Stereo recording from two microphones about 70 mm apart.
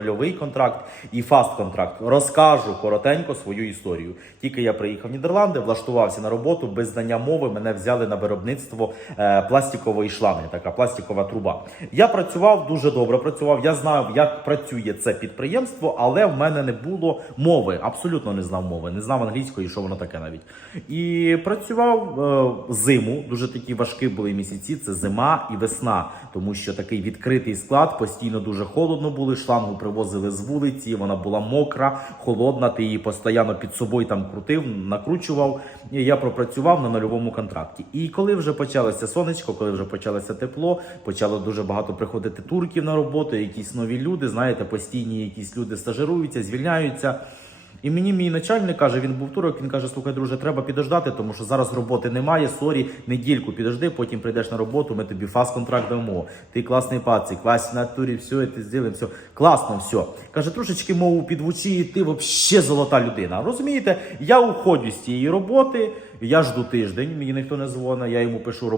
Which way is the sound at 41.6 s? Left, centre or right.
Centre.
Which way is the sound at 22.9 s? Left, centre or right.
Left.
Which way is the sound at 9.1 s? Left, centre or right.
Left.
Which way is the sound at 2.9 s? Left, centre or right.
Centre.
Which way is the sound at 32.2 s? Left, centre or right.
Left.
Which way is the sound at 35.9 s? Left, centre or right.
Left.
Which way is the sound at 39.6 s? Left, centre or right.
Left.